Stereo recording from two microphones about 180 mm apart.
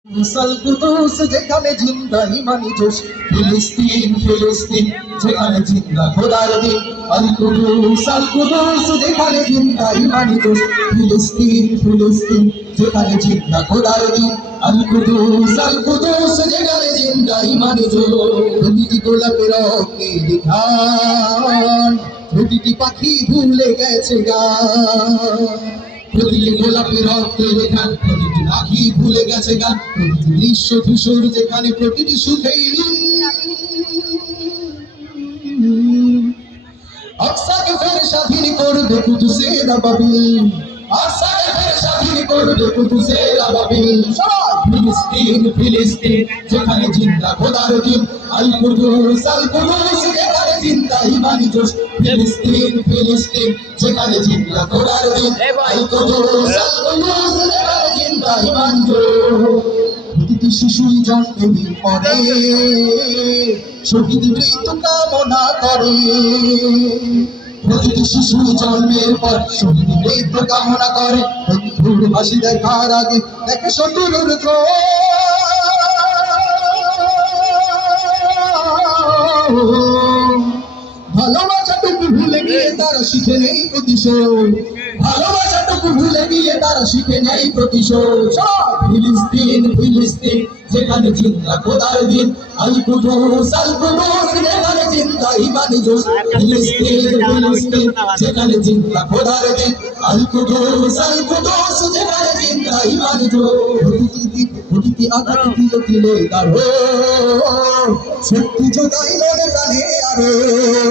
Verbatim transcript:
মুসাল কুদুস যেখানে জিন্দা ইমানি জোশ, ফিলিস্তিন ফিলিস্তিন যেখানে জিন্দা খোদার দিন। আল কুদুস আল কুদুস যেখানে জিন্দা ইমানি জোশ, ফিলিস্তিন ফিলিস্তিন যেখানে জিন্দা খোদার দিন। আল কুদুস আল কুদুস যেখানে জিন্দা ইমানি জোশ, প্রতিটি গোলাপের রক্তে লিখান, প্রতিটি পাখি ভুলে গেছে গান। প্রতিটি গোলাপের রক্তে লেখান, প্রতিটি পাখি ভুলে গেছে গান। প্রতিটি দৃশ্য ধূসর যেখানে, প্রতিটি সুখেই আকসাকে ফের স্বাধীন করবে কুদুসের আবাবিল, আকসাকে ফের স্বাধীন করবে কুদুসের আবাবিল। ফিলিস্তিন ফিলিস্তিন যেখানে জিন্দা খোদার দিন। আল কুদুস আল কুদুস যেখানে জিন্দা ইমানি জোশ, ফিলিস্তিন ফিলিস্তিন যেখানে জিন্দা খোদার দিন। আল কুদুস আল কুদুস যেখানে জিন্দা ইমানি জোশ, প্রতিটি শিশুই জন্মে পড়ে শহীদ মৃত্যু কামনা করে। প্রতিটি শিশু জন্মের পর শহীদ মৃত্যু কামনা করে। বন্ধুর হাসি দেখার আগে দেখে শত্রুর ভালোবাসাটুকু ভুলে গিয়ে তারা শিখে নেই প্রতিশোধ, ভালোবাসাটুকু ভুলে গিয়ে তারা শিখে নেই প্রতিশোধ। ফিলিস্তিন ফিলিস্তিন যেখানে জিন্দা খোদার দিন। আল কুদুস আল কুদুস যেখানে জিন্দা ইমানি জোশ, ফিলিস্তিন ফিলিস্তিন যেখানে জিন্দা খোদার দিন। আল কুদুস আল কুদুস যেখানে জিন্দা ইমানি জোশ, প্রতিটি প্রতিটি আঘাত তিলে তিলে গাঢ় শক্তি যোগাই মনে প্রাণে আরো।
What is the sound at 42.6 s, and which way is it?
Speech, 40° right (ahead or behind).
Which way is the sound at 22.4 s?
25° right (ahead or behind).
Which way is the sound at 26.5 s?
35° right (ahead or behind).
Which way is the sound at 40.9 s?
35° right (ahead or behind).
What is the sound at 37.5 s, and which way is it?
Music, 35° right (ahead or behind).